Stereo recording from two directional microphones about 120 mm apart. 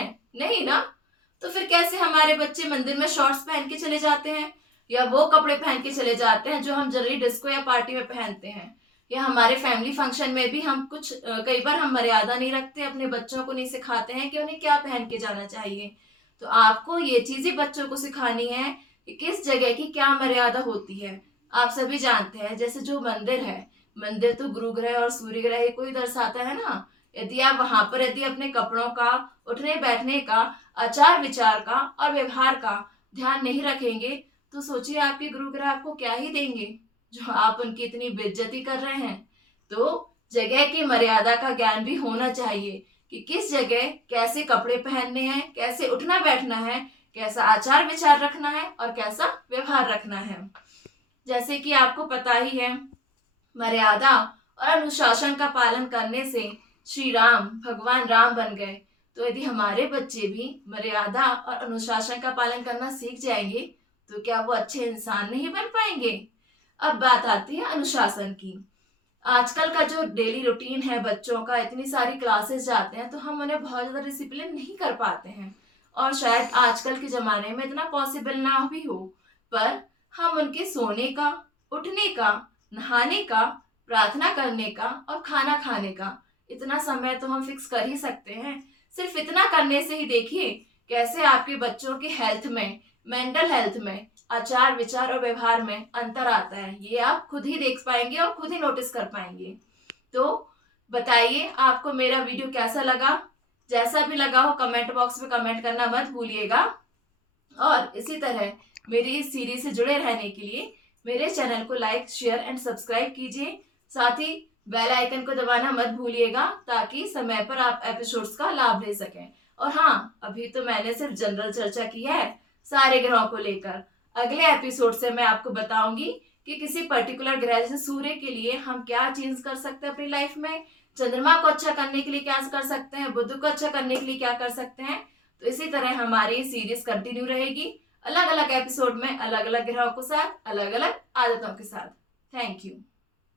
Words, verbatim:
नहीं ना। तो फिर कैसे हमारे बच्चे मंदिर में शॉर्ट्स पहन के चले जाते हैं, या वो कपड़े पहन के चले जाते हैं जो हम जनरली डिस्को या पार्टी में पहनते हैं, या हमारे फैमिली फंक्शन में भी हम कुछ कई बार हम मर्यादा नहीं रखते, अपने बच्चों को नहीं सिखाते हैं कि उन्हें क्या पहन के जाना चाहिए। तो आपको ये चीजें बच्चों को सिखानी है कि किस जगह की क्या मर्यादा होती है। आप सभी जानते हैं, जैसे जो मंदिर है, मंदिर तो गुरु ग्रह और सूर्य ग्रह को ही दर्शाता है ना। यदि आप वहां पर यदि अपने कपड़ों का, उठने बैठने का, आचार विचार का और व्यवहार का ध्यान नहीं रखेंगे तो सोचिए आपके गुरु ग्रह आपको क्या ही देंगे, जो आप उनकी इतनी बेइज्जती कर रहे हैं। तो जगह की मर्यादा का ज्ञान भी होना चाहिए कि किस जगह कैसे कपड़े पहनने हैं, कैसे उठना बैठना है, कैसा आचार विचार रखना है और कैसा व्यवहार रखना है। जैसे कि आपको पता ही है, मर्यादा और अनुशासन का पालन करने से श्री राम भगवान राम बन गए। तो यदि हमारे बच्चे भी मर्यादा और अनुशासन का पालन करना सीख जाएंगे तो क्या वो अच्छे इंसान नहीं बन पाएंगे। अब बात आती है अनुशासन की। आजकल का जो डेली रूटीन है बच्चों का, इतनी सारी क्लासेस जाते हैं तो हम उन्हें बहुत ज़्यादा डिसिप्लिन नहीं कर पाते हैं, और शायद आजकल के ज़माने में इतना पॉसिबल ना भी हो, पर हम उनके सोने का, उठने का, नहाने का, प्रार्थना करने का और खाना खाने का इतना समय तो हम फिक्स कर ही सकते हैं। सिर्फ इतना करने से ही देखिए कैसे आपके बच्चों की हेल्थ में, मेंटल हेल्थ में, आचार विचार और व्यवहार में अंतर आता है। ये आप खुद ही देख पाएंगे और खुद ही नोटिस कर पाएंगे। तो बताइए आपको मेरा वीडियो कैसा लगा। जैसा भी लगा हो कमेंट बॉक्स में कमेंट करना मत भूलिएगा, और इसी तरह मेरी इस सीरीज से जुड़े रहने के लिए मेरे चैनल को लाइक, शेयर एंड सब्सक्राइब कीजिए। साथ ही बेल आइकन को दबाना मत भूलिएगा ताकि समय पर आप एपिसोड्स का लाभ ले सकें। और हाँ, अभी तो मैंने सिर्फ जनरल चर्चा की है सारे ग्रहों को लेकर। अगले एपिसोड से मैं आपको बताऊंगी कि किसी पर्टिकुलर ग्रह जैसे सूर्य के लिए हम क्या चेंज कर सकते हैं अपनी लाइफ में, चंद्रमा को अच्छा करने के लिए क्या कर सकते हैं, बुध को अच्छा करने के लिए क्या कर सकते हैं। तो इसी तरह हमारी सीरीज कंटिन्यू रहेगी, अलग अलग एपिसोड में अलग अलग ग्रहों के साथ, अलग अलग आदतों के साथ। Thank you.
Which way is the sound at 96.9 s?
30° right (ahead or behind).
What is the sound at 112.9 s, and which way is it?
A woman's voice, 35° right (ahead or behind).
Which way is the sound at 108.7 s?
5° left (ahead or behind).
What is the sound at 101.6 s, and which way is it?
A woman's voice, 35° right (ahead or behind).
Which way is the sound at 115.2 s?
35° right (ahead or behind).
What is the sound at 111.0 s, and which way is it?
A woman's voice, 35° right (ahead or behind).